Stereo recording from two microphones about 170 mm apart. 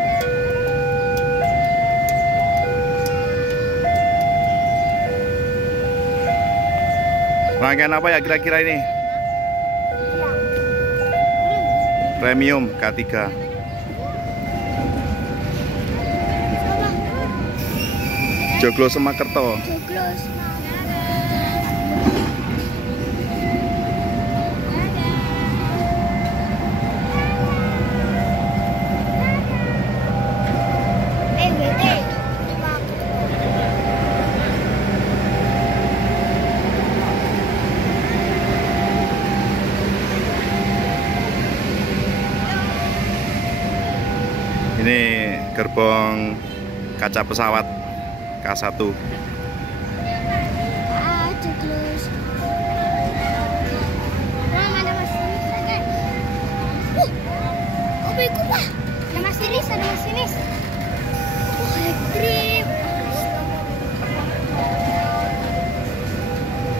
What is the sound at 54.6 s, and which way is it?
Vehicle, 85° left.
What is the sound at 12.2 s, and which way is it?
Speech, centre (ahead or behind).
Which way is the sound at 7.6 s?
Centre (ahead or behind).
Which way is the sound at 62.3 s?
40° left (ahead or behind).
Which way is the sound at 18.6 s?
5° left (ahead or behind).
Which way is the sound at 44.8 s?
Centre (ahead or behind).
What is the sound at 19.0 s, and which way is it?
Speech, 10° right (ahead or behind).